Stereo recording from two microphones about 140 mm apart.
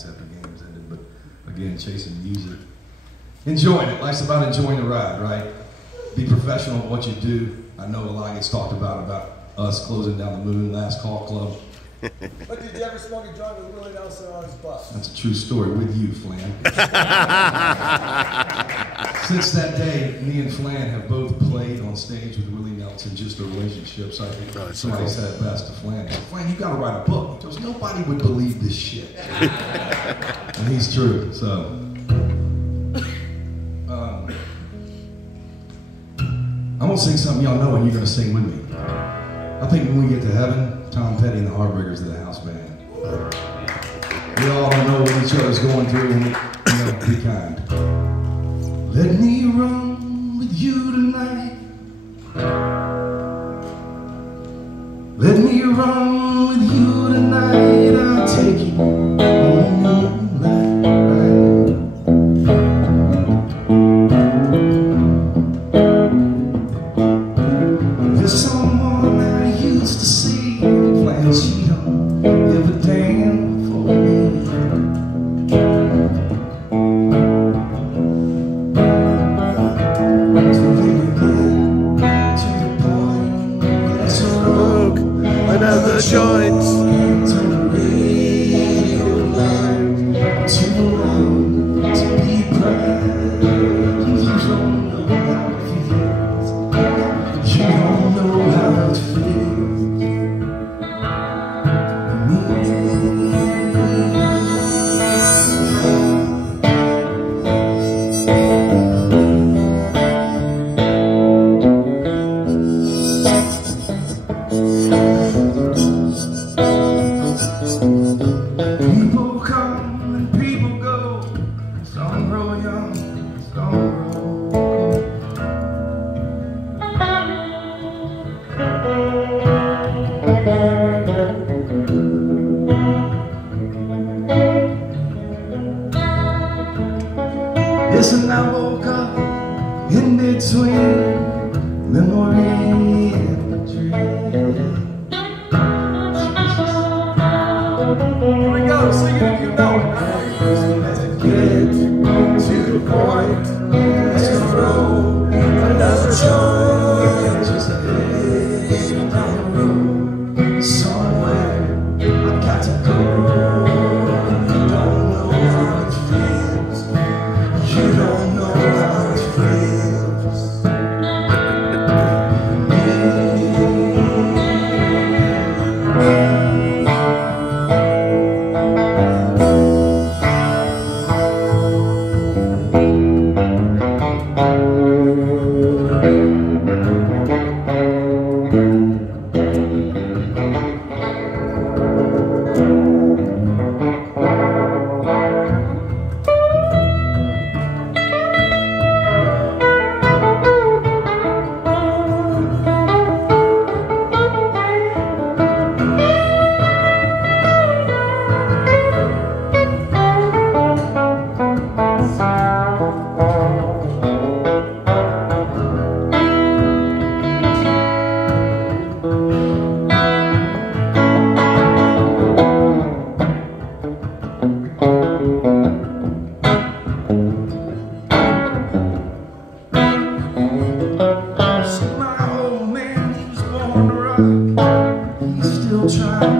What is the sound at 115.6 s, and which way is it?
Music, 30° left (ahead or behind).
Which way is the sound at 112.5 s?
30° left (ahead or behind).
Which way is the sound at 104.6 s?
30° left (ahead or behind).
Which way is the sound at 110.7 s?
5° left (ahead or behind).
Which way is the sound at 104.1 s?
5° left (ahead or behind).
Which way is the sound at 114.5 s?
30° left (ahead or behind).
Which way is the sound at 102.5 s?
5° left (ahead or behind).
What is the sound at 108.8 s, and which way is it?
Music, 30° left (ahead or behind).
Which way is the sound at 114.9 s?
5° left (ahead or behind).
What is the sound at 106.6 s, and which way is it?
Music, 5° left (ahead or behind).